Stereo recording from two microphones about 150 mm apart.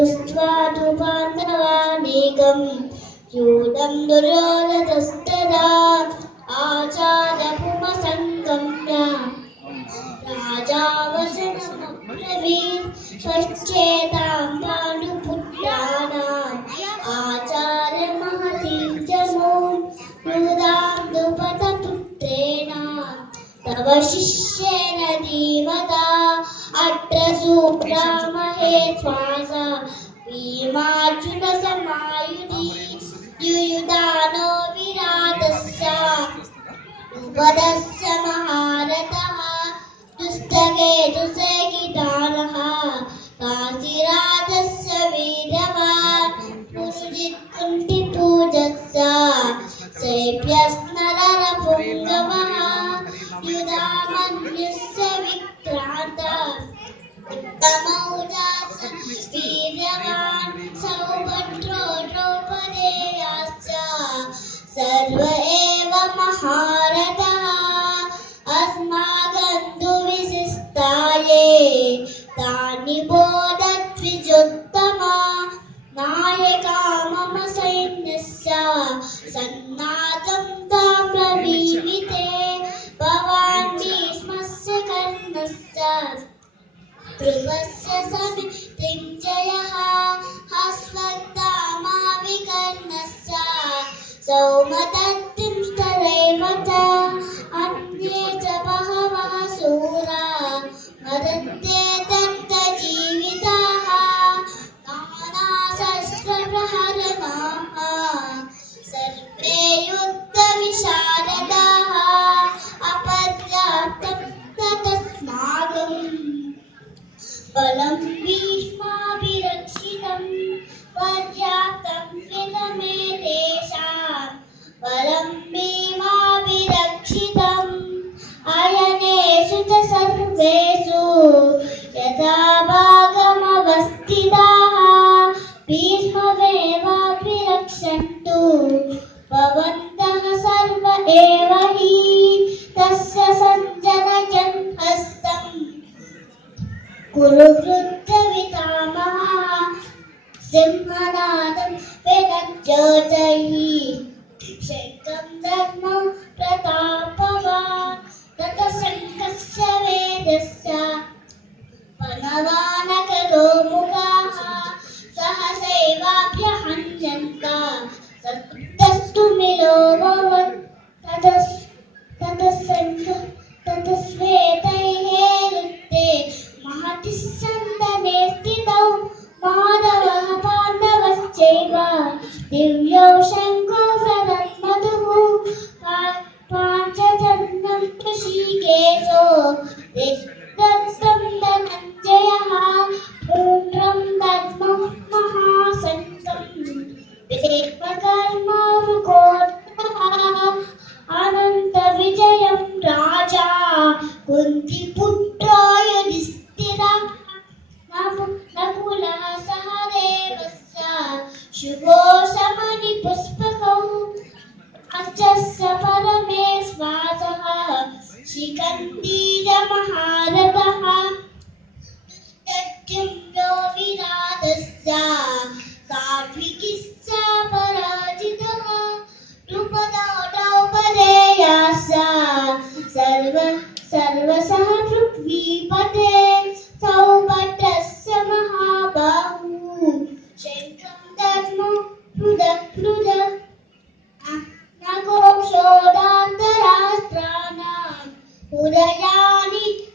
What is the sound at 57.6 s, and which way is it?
Child singing, 35° right (ahead or behind).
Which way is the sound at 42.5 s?
30° right (ahead or behind).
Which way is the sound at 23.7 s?
35° right (ahead or behind).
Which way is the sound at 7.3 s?
35° right (ahead or behind).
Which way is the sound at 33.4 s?
35° right (ahead or behind).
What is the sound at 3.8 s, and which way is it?
Child singing, 35° right (ahead or behind).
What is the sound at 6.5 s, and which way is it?
Female singing, 35° right (ahead or behind).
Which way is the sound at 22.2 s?
35° right (ahead or behind).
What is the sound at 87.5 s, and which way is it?
Child singing, 35° right (ahead or behind).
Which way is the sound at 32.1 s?
35° right (ahead or behind).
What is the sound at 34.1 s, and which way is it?
Child singing, 35° right (ahead or behind).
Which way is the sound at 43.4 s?
35° right (ahead or behind).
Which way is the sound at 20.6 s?
35° right (ahead or behind).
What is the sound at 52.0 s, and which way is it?
Music, 35° right (ahead or behind).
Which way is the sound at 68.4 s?
35° right (ahead or behind).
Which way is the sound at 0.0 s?
35° right (ahead or behind).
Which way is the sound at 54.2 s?
35° right (ahead or behind).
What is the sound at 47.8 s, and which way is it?
Child singing, 35° right (ahead or behind).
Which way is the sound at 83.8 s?
35° right (ahead or behind).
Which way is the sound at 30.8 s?
35° right (ahead or behind).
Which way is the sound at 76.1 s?
35° right (ahead or behind).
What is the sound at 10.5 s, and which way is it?
Child singing, 35° right (ahead or behind).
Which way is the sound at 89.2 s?
35° right (ahead or behind).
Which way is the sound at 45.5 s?
35° right (ahead or behind).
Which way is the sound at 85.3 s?
35° right (ahead or behind).